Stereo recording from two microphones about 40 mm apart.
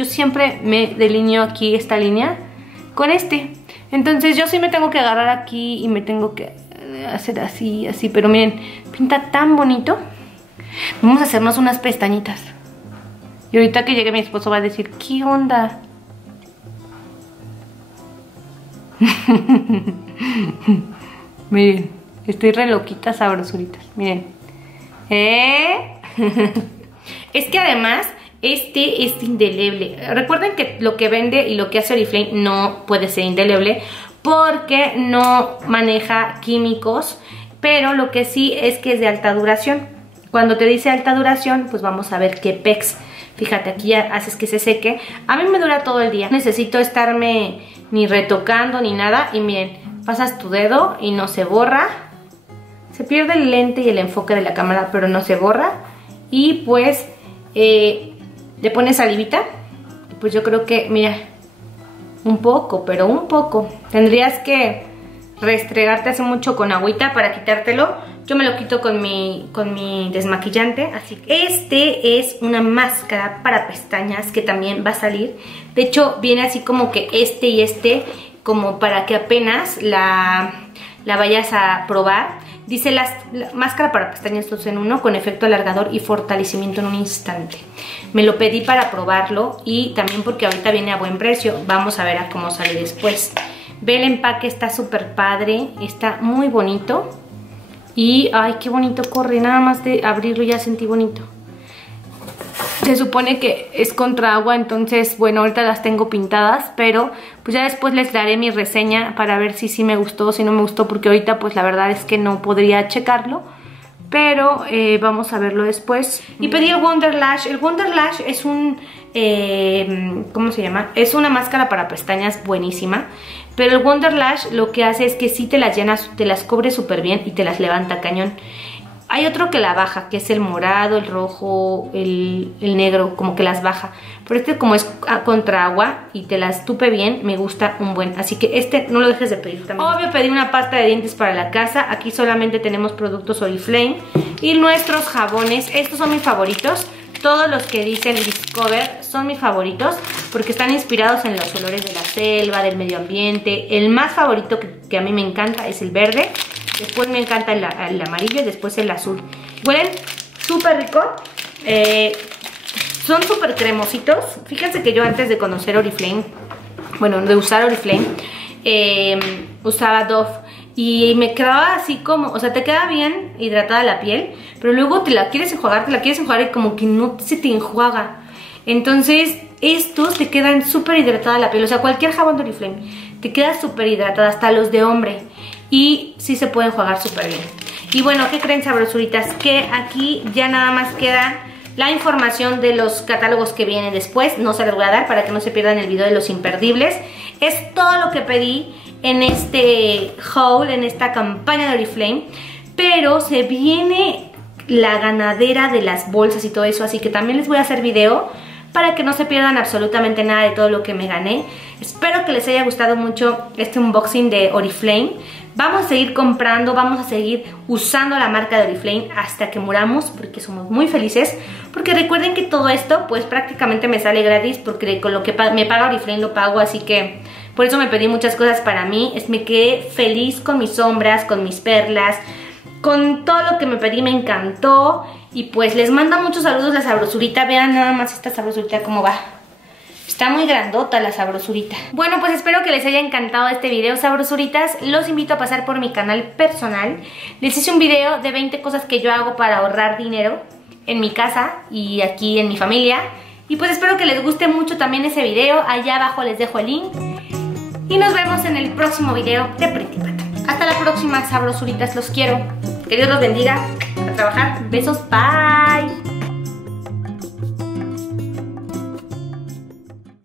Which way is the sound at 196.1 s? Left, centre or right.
Right.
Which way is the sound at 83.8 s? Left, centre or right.
Centre.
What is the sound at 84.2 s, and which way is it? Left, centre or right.
A woman's voice, centre.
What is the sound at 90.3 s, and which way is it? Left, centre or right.
A woman's voice, centre.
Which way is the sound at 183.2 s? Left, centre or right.
Centre.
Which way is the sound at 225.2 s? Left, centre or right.
Centre.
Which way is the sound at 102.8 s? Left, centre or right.
Centre.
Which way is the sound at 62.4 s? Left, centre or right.
Centre.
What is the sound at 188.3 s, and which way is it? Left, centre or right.
A woman's voice, centre.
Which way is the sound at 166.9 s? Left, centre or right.
Centre.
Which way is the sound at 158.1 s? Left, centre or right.
Centre.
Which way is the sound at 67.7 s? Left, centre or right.
Centre.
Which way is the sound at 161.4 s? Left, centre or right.
Centre.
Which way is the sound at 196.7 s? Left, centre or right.
Centre.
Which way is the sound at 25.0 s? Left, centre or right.
Centre.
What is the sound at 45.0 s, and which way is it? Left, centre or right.
A woman's voice, centre.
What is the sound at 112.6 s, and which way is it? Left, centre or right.
A woman's voice, centre.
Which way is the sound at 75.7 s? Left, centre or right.
Centre.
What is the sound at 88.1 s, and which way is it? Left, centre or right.
A woman's voice, centre.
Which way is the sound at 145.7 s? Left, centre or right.
Centre.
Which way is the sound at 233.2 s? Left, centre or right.
Centre.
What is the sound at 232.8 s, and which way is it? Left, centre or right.
Music, centre.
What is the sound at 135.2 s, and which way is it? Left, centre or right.
A woman's voice, centre.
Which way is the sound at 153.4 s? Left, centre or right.
Centre.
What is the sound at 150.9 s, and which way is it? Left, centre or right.
A woman's voice, centre.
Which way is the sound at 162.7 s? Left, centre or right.
Centre.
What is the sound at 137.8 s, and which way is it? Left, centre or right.
A woman's voice, centre.